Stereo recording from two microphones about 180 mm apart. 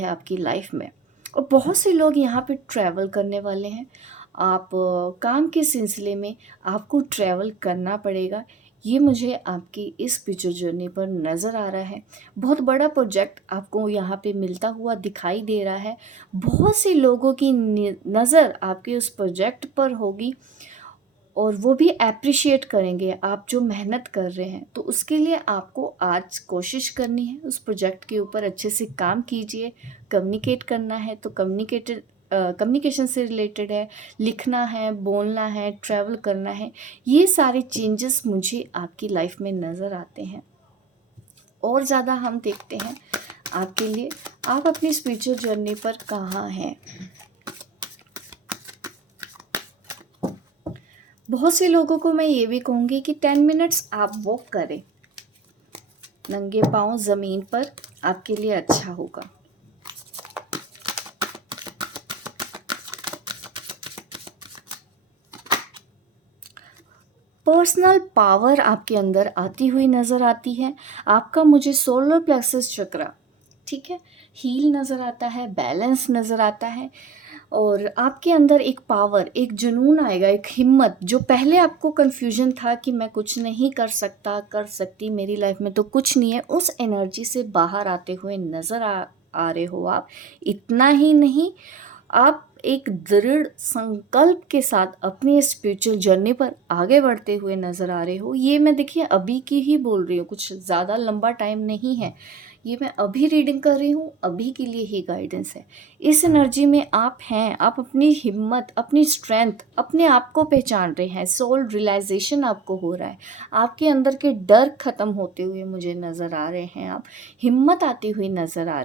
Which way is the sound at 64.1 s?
30° right (ahead or behind).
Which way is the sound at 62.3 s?
20° right (ahead or behind).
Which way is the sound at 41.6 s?
45° right (ahead or behind).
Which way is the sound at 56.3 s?
50° right (ahead or behind).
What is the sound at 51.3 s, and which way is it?
A woman's voice, 45° right (ahead or behind).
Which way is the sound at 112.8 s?
45° right (ahead or behind).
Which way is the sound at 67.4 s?
45° right (ahead or behind).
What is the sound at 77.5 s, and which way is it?
A woman's voice, 55° right (ahead or behind).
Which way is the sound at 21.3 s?
45° right (ahead or behind).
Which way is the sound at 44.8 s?
50° right (ahead or behind).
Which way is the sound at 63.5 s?
30° right (ahead or behind).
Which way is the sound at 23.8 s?
40° right (ahead or behind).